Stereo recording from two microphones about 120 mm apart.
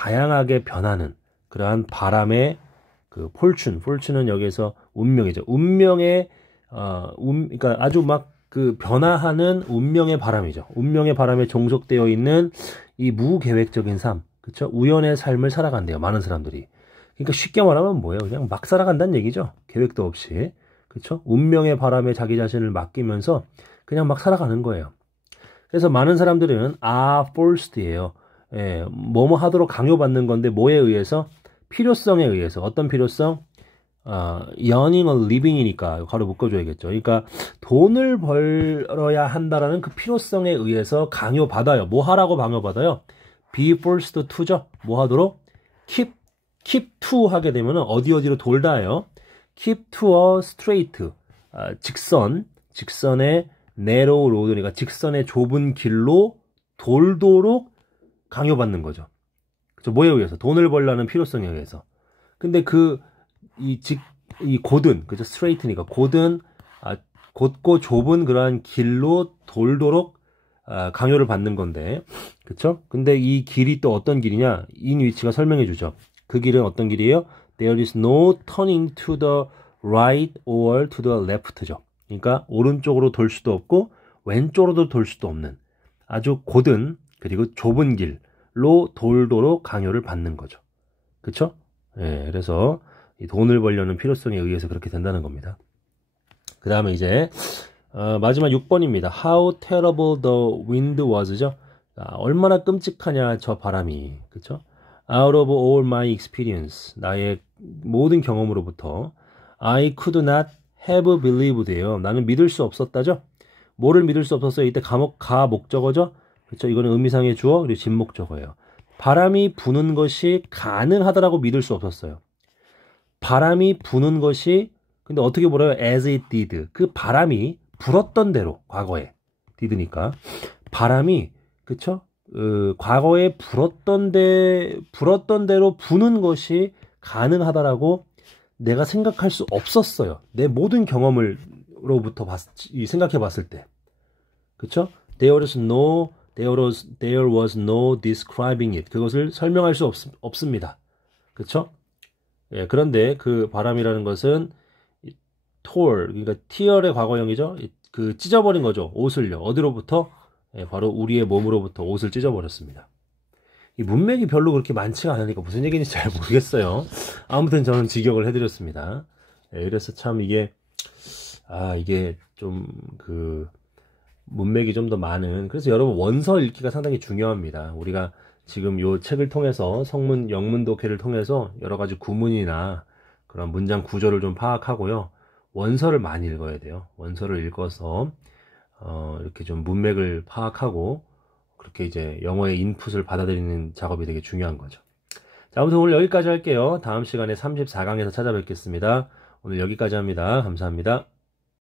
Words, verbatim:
다양하게 변하는 그러한 바람의 그 폴춘, 폴춘은 여기에서 운명이죠. 운명의 어, 운, 그러니까 아주 막 그 변화하는 운명의 바람이죠. 운명의 바람에 종속되어 있는 이 무계획적인 삶, 그렇죠? 우연의 삶을 살아간대요. 많은 사람들이. 그러니까 쉽게 말하면 뭐예요? 그냥 막 살아간다는 얘기죠. 계획도 없이, 그렇죠? 운명의 바람에 자기 자신을 맡기면서 그냥 막 살아가는 거예요. 그래서 많은 사람들은 아, forced예요. 예, 뭐뭐 하도록 강요받는 건데 뭐에 의해서? 필요성에 의해서. 어떤 필요성? 어, earning a living이니까 바로 묶어줘야겠죠. 그러니까 돈을 벌어야 한다라는 그 필요성에 의해서 강요받아요. 뭐 하라고 강요받아요? be forced to죠. 뭐 하도록? keep, keep to 하게 되면 어디 어디로 돌다요. keep to a straight, 아, 직선, 직선의 narrow road, 그러니까 직선의 좁은 길로 돌도록 강요받는 거죠. 그렇죠? 뭐에 의해서? 돈을 벌려는 필요성에 의해서. 근데 그 이 직, 이 곧은, 그죠? 스트레이트니까 곧은, 아, 곧고 좁은 그러한 길로 돌도록 아, 강요를 받는 건데, 그쵸? 근데 이 길이 또 어떤 길이냐? 인 위치가 설명해 주죠. 그 길은 어떤 길이에요? There is no turning to the right or to the left죠. 그러니까 오른쪽으로 돌 수도 없고 왼쪽으로도 돌 수도 없는 아주 곧은 그리고 좁은 길로 돌도록 강요를 받는 거죠. 그쵸? 예, 그래서 이 돈을 벌려는 필요성에 의해서 그렇게 된다는 겁니다. 그 다음에 이제 어, 마지막 육 번입니다. How terrible the wind was죠. 아, 얼마나 끔찍하냐 저 바람이. 그쵸? Out of all my experience, 나의 모든 경험으로부터 I could not have believed예요. 나는 믿을 수 없었다죠. 뭐를 믿을 수 없었어요? 이때 가목, 가 목적어죠. 그쵸? 이거는 의미상의 주어 그리고 진목적어예요. 바람이 부는 것이 가능하다라고 믿을 수 없었어요. 바람이 부는 것이 근데 어떻게 불어요? as it did. 그 바람이 불었던 대로 과거에 did니까 바람이 그쵸? 어, 과거에 불었던 데 불었던 대로 부는 것이 가능하다라고 내가 생각할 수 없었어요. 내 모든 경험을로부터 봤, 생각해 봤을 때. 그쵸? There was no there was there was no describing it. 그것을 설명할 수 없, 없습니다. 그쵸? 예, 그런데 그 바람이라는 것은 tore, 그러니까 tear의 과거형이죠. 그 찢어버린 거죠. 옷을요. 어디로부터? 예, 바로 우리의 몸으로부터 옷을 찢어버렸습니다. 이 문맥이 별로 그렇게 많지가 않으니까 무슨 얘기인지 잘 모르겠어요. 아무튼 저는 직역을 해드렸습니다. 예, 그래서 참 이게 아 이게 좀 그 문맥이 좀 더 많은, 그래서 여러분 원서 읽기가 상당히 중요합니다. 우리가 지금 요 책을 통해서 성문 영문 독해를 통해서 여러 가지 구문이나 그런 문장 구조를 좀 파악하고요. 원서를 많이 읽어야 돼요. 원서를 읽어서 어, 이렇게 좀 문맥을 파악하고 그렇게 이제 영어의 인풋을 받아들이는 작업이 되게 중요한 거죠. 자, 아무튼 오늘 여기까지 할게요. 다음 시간에 삼십사 강에서 찾아뵙겠습니다. 오늘 여기까지 합니다. 감사합니다.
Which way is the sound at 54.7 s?
15° left (ahead or behind).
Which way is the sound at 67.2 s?
20° left (ahead or behind).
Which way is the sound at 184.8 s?
30° left (ahead or behind).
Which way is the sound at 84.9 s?
5° left (ahead or behind).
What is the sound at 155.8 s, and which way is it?
Speech, 30° left (ahead or behind).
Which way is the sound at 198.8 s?
35° left (ahead or behind).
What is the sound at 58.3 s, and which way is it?
Speech, 30° left (ahead or behind).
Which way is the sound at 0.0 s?
25° left (ahead or behind).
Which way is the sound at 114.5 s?
25° left (ahead or behind).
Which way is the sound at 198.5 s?
15° left (ahead or behind).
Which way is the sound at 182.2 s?
25° left (ahead or behind).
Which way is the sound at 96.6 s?
40° left (ahead or behind).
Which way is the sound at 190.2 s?
40° left (ahead or behind).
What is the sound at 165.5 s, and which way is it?
Speech, 10° left (ahead or behind).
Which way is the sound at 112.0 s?
30° left (ahead or behind).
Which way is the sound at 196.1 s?
15° left (ahead or behind).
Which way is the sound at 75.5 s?
35° left (ahead or behind).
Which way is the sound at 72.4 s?
15° left (ahead or behind).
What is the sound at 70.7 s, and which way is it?
Speech, 30° left (ahead or behind).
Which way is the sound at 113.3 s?
25° left (ahead or behind).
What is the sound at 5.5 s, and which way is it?
Speech, 15° left (ahead or behind).